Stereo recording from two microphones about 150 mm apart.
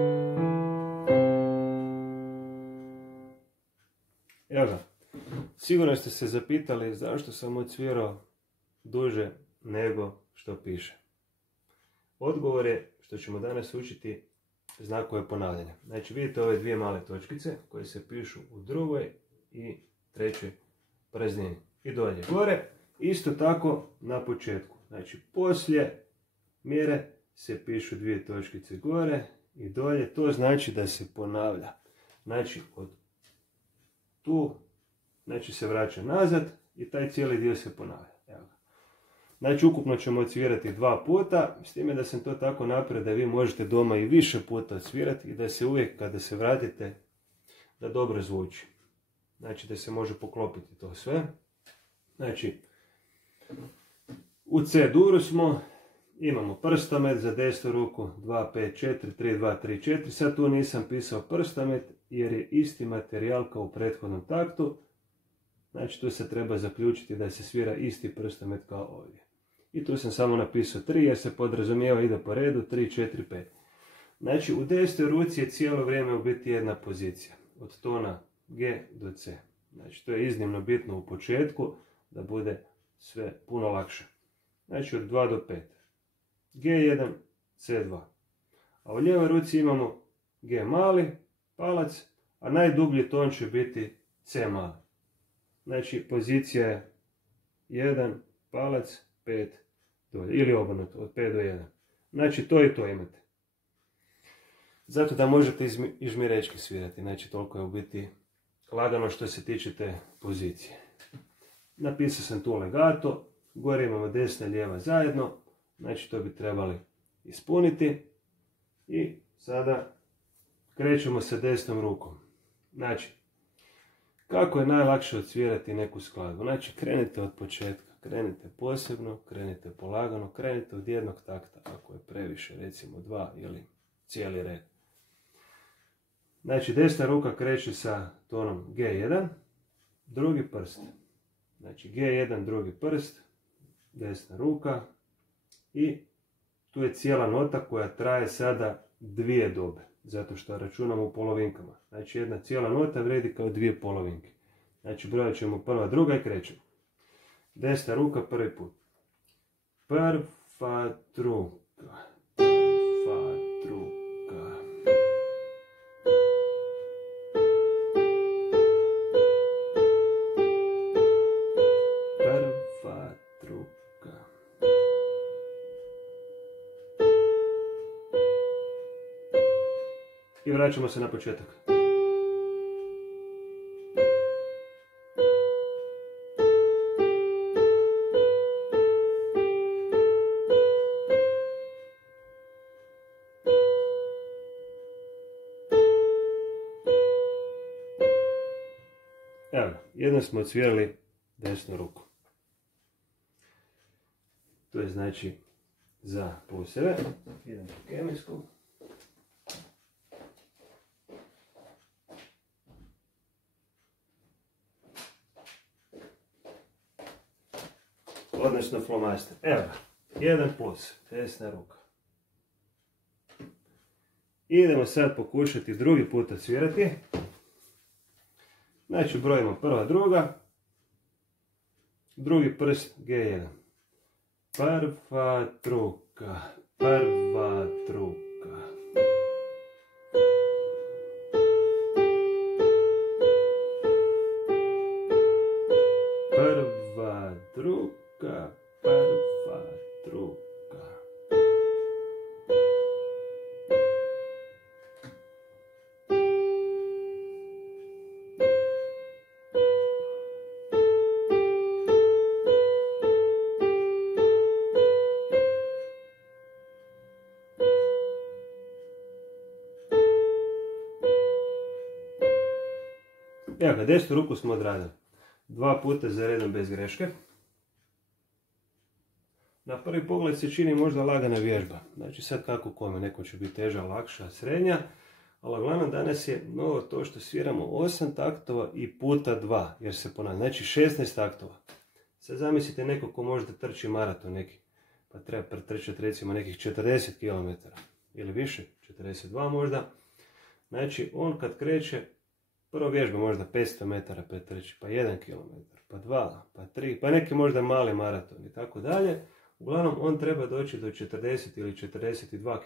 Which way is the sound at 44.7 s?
40° left (ahead or behind).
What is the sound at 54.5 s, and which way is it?
Speech, 50° left (ahead or behind).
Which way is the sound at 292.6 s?
45° left (ahead or behind).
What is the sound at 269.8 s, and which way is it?
Keyboard, 25° left (ahead or behind).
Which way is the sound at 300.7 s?
50° left (ahead or behind).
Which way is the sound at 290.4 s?
45° left (ahead or behind).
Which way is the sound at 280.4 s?
55° left (ahead or behind).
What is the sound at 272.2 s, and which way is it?
Music, 15° left (ahead or behind).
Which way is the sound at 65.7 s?
45° left (ahead or behind).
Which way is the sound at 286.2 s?
45° left (ahead or behind).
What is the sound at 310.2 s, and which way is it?
Speech, 45° left (ahead or behind).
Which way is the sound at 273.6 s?
45° left (ahead or behind).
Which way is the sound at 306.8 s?
45° left (ahead or behind).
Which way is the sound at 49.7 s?
40° left (ahead or behind).